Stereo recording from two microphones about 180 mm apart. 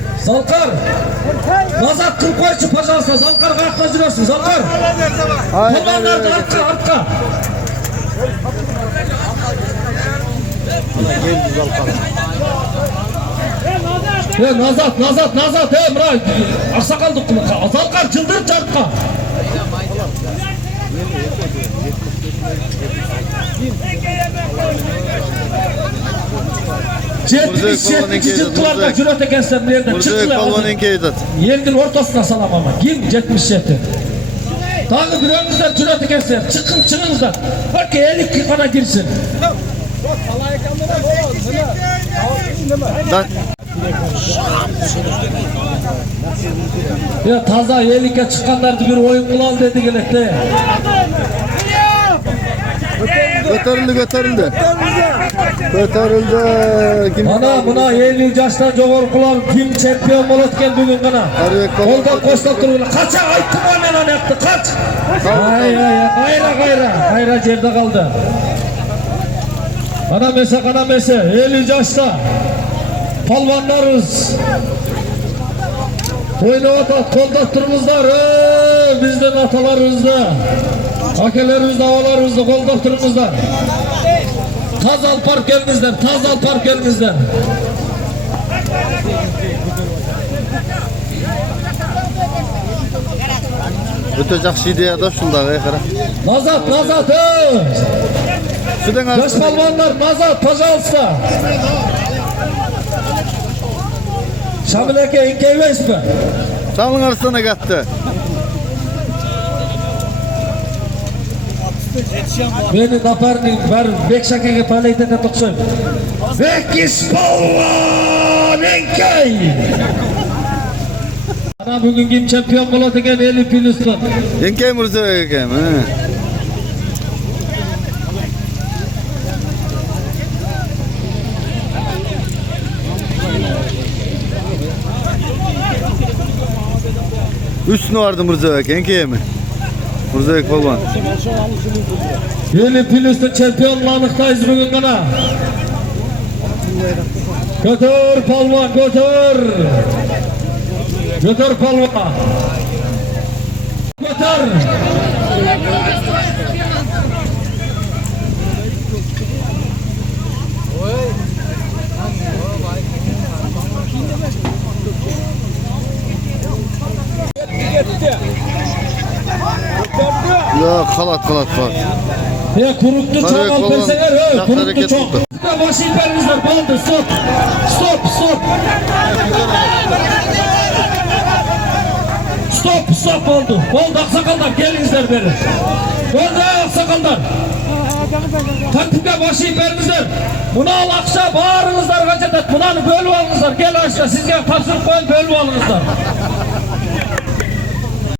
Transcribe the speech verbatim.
Залқар, назад қылып қойшы, пожалуйста, Залқарға артқа жүресің, Залқар. Қолдандарды артқа, артқа. Е, назад, назад, назад, е, мына ақсақалды құлыққа. Залқар, жылдыр жартқа. жетпіс жетінші жылқыларда жүрет екенсен білерді, шыққылы елдің ортасына салам ама, ең жетпіс жеті. Тағы бір өңіздер жүрет екенсен, шыққын шыңыңыздар, өрке елікке қана кірсін. Таза елікке шыққандарды бір ойын қылал деді келетті. Götürüldü, götürüldü. Götürüldü. Ana buna elli yaştan жоғарғылар kim çempiyon bolotken bugün kana. Kolda koşta duruyla. Kaça ayttım o men yaptı. Kaç. Ay ay gayra gayra. Gayra yerde kaldı. Ana mese kana mese. elli yaşta. Palvanlarız. Oynavata kolda durumuzlar. Bizden atalarımızda. Akelerimiz, avalarımızda, kol doktorumuzda. Tazal park elimizden, Tazal park elimizden. Öte жақсы ideya da şundağı yakara. Nazat, nazat, yaş balvanlar, nazat, pожалуйста. Şamil eke, inkeyveyiz mi? Şamil'in arasına kattı. Meni naparning bir bek shakaga palaytana to'qson. Bekis polvon enkay. Ana bugun kim chempion bo'ladi ekan elli plyusdan. Enkay Mirzo ekan. Üstüne vardı Mirzo ekan, enkay mi? Mirzo ek polvon. elli plyusda chempionlarniqdayız bugün kana. Götür polvon, götür. Götür polvon. Götür. Ya kalat kalat kalat. Ya kuruktu çoğal perseler öyle kuruktu çoğal. Başı iperinizler baldı stop stop stop. Stop stop oldu. Oldu aksakallar gelinizler beri. Oldu aksakallar. Taktikte başı iperinizler. Buna al akşa bağırınızlar kaçadat. Bunanı bölü alınızlar. Gel aşağı sizge tafsırıp koyun bölü alınızlar.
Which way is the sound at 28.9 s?
50° right (ahead or behind).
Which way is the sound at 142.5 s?
60° right (ahead or behind).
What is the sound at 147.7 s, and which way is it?
A man's voice, 55° right (ahead or behind).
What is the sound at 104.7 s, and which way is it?
A man's voice, 50° right (ahead or behind).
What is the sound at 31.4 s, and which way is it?
A man's voice, 55° right (ahead or behind).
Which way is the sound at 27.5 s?
5° left (ahead or behind).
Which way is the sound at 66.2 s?
65° right (ahead or behind).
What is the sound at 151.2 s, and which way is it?
A man's voice, 50° right (ahead or behind).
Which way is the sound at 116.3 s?
50° right (ahead or behind).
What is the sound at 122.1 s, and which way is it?
A man's voice, 60° right (ahead or behind).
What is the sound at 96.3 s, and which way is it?
A man's voice, 60° right (ahead or behind).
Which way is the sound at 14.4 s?
60° right (ahead or behind).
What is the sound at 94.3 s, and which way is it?
Speech, 10° left (ahead or behind).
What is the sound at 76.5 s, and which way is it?
A man's voice, 55° right (ahead or behind).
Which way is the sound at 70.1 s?
45° right (ahead or behind).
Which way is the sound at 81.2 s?
60° right (ahead or behind).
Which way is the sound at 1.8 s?
75° right (ahead or behind).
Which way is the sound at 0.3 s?
85° right.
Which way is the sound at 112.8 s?
50° right (ahead or behind).